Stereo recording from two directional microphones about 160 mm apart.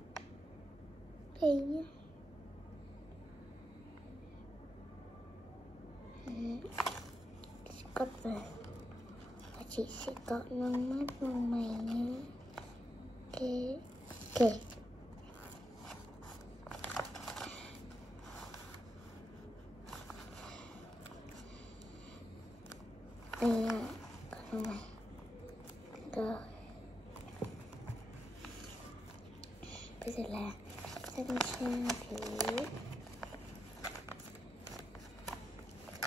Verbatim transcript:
Peguei. Cất về. Và chị sẽ cọ nâng mắt lông mày nhé. Ok. Ok. Đây là cọ lông mày. Rồi. Bây giờ là sân trang thứ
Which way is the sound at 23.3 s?
5° left (ahead or behind).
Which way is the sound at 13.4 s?
25° right (ahead or behind).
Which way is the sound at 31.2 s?
Centre (ahead or behind).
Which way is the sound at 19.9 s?
5° left (ahead or behind).